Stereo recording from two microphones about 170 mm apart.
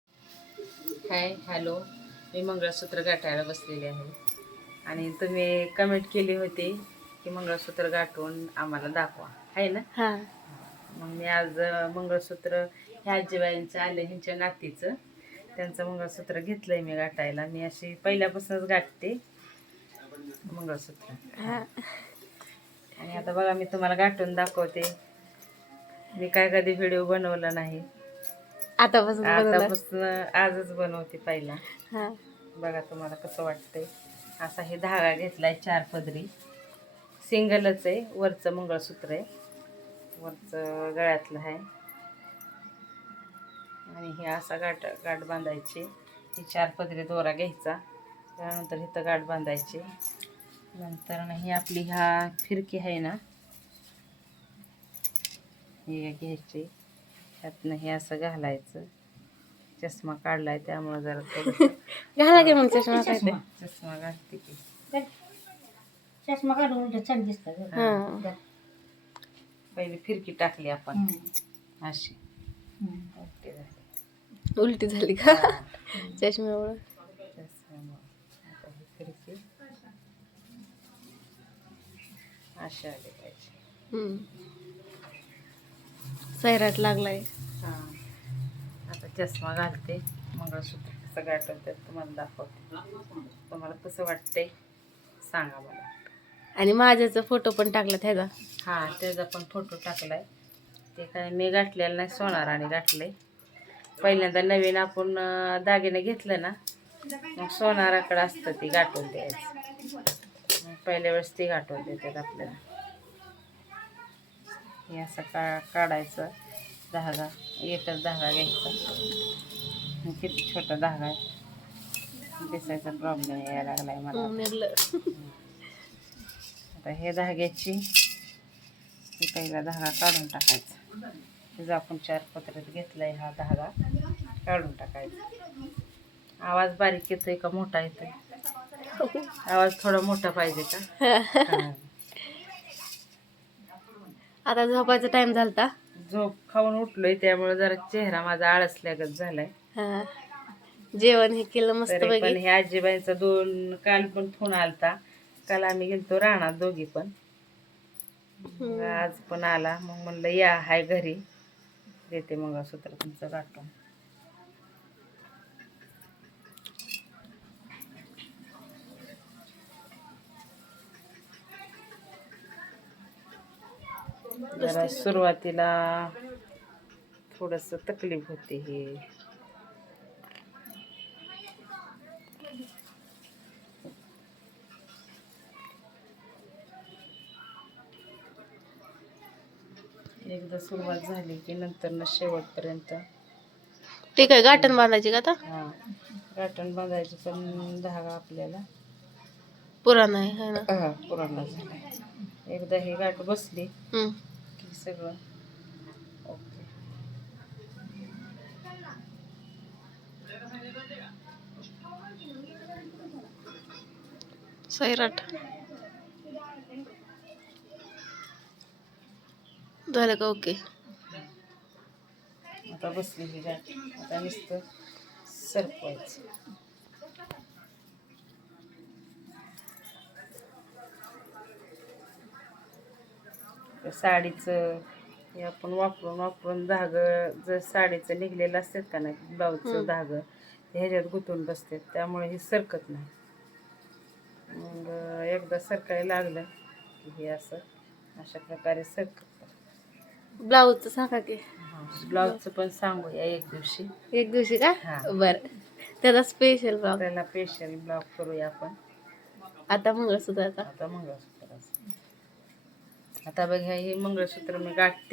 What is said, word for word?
Hi hello, मी मंगळसूत्र गाठायला बसलेले आहे आणि तुम्ही कमेंट केली होती की मंगळसूत्र गाठून आम्हाला दाखवा, आहे ना? हां. मग मी आज मंगळसूत्र ह्या आजीबाईंचं आलं ह्यांच्या नातीचं, त्यांचं मंगळसूत्र घेतलं आहे मी गाठायला. मी अशी पहिल्यापासूनच गाठते मंगळसूत्र. आणि आता बघा मी तुम्हाला गाठून दाखवते. मी काय कधी व्हिडिओ बनवला नाही, आतापासून आतापासून आजच बनवते पहिला. बघा तुम्हाला कसं वाटतंय. असा हे धागा घेतलाय चार पदरी, सिंगलच आहे. वरचं मंगळसूत्र आहे, वरचं गळ्यातलं आहे. आणि हे असा गाठ गाठ बांधायची. ही चार पदरी दोरा घ्यायचा, त्यानंतर इथं गाठ बांधायची. नंतर ही आपली ह्या फिरकी आहे ना, हे घ्यायची, त्यातनं हे असं घालायचं. चष्मा काढलाय त्यामुळे जरा थोडं घाला की मग चष्मा. चष्मा घालते की चष्मा काढून छान दिसतं. पहिली फिरकी टाकली आपण अशी, उलटी झाली. उलटी झाली का चष्म्यामुळे? चष्म्यामुळे फिरकी अशी आली पाहिजे. सैराट लागलाय. हां, आता चष्मा घालते, मंगळसूत्र कसं गाठवतात तुम्हाला दाखवते. तुम्हाला कसं वाटतंय सांगा मला. आणि माझ्याचा फोटो पण टाकला त्याचा. हां, त्याचा पण फोटो टाकलाय. ते काय मी गाठलेलं नाही, सोनाराने गाठलंय. पहिल्यांदा नवीन आपण दागिने घेतलं ना, मग सोनाराकडे असतं ती गाठून द्यायचं. मग पहिल्या वेळेस ती गाठून देतात आपल्याला. हे असं का काढायचं धागा, एकच धागा घ्यायचा. किती छोटा धागा आहे, दिसायचा प्रॉब्लेम यायला लागलाय मला. आता हे धाग्याची हे पहिला धागा काढून टाकायचा. त्याचा आपण चार पत्रात घेतलाय, हा धागा काढून टाकायचा. आवाज बारीक येतोय का मोठा येतोय? आवाज थोडा मोठा पाहिजे का? आता झोपायचा टाइम झालता, झोप खाऊन उठलोय, त्यामुळे जरा चेहरा माझा आळसल्यागत झालाय. जेवण हे केलं मस्त. पण हे आजीबाईंचा दोन काल पण फोन आलता. काल आम्ही गेलतो राहणार दोघी पण, आज पण आला. मग म्हणलं या हाय घरी, देते मंगळसूत्र तुमचं गाठून. जरा सुरुवातीला थोडस तकलीफ होते. हे एकदा सुरुवात झाली की नंतर ना शेवटपर्यंत. ते काय गाठण बांधायची का आता? हा, गाठण बांधायची, पण धागा आपल्याला पुराणा आहे ना. हा, पुराणा झालाय. एकदा हे गाठ बसली की सगळं ओके. सैराट झालं का? ओके. आता बसली ही गाठ. आता नुसतं सरपवायचं. साडीचं हे आपण वापरून वापरून धाग, जर साडीचं निघलेलं असतात का नाही ब्लाऊजचं धाग, ते ह्याच्यात गुंतून बसतात, त्यामुळे हे सरकत नाही. मग एकदा सरकायला लागलं की हे असं अशा प्रकारे सरकत. ब्लाऊजचं सांगा की. हां, ब्लाऊजचं पण सांगूया एक दिवशी. एक दिवशी का? हां, बरं. त्याला स्पेशल ब्लाऊज, त्याला स्पेशल ब्लाऊज करूया आपण. आता मंगळसूत्राचा. आता मंगळसूत्राचं. आता बघा हे मंगळसूत्र मी गाठते.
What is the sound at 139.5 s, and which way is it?
Speech, 10° left (ahead or behind).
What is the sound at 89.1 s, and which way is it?
Speech, 15° left (ahead or behind).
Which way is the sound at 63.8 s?
Centre (ahead or behind).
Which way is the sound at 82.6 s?
5° left (ahead or behind).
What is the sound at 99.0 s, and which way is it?
Speech, centre (ahead or behind).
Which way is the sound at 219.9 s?
10° left (ahead or behind).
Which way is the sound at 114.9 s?
5° left (ahead or behind).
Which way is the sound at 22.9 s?
15° left (ahead or behind).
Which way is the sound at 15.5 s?
5° left (ahead or behind).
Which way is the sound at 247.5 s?
10° left (ahead or behind).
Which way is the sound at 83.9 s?
15° left (ahead or behind).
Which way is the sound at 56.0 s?
Centre (ahead or behind).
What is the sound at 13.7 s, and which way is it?
A woman's voice, 50° right (ahead or behind).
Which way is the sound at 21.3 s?
15° left (ahead or behind).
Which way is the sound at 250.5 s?
25° left (ahead or behind).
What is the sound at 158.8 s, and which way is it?
Speech, 10° left (ahead or behind).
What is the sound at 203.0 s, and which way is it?
Speech, 10° left (ahead or behind).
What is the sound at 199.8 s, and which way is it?
A woman's voice, 10° left (ahead or behind).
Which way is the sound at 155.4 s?
15° left (ahead or behind).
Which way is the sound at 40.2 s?
10° left (ahead or behind).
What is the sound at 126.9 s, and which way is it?
Speech, centre (ahead or behind).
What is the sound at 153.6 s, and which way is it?
Speech, 50° right (ahead or behind).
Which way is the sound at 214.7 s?
5° left (ahead or behind).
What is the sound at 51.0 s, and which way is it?
Speech, centre (ahead or behind).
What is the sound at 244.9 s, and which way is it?
Speech, 10° left (ahead or behind).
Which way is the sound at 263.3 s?
5° left (ahead or behind).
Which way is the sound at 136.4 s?
10° left (ahead or behind).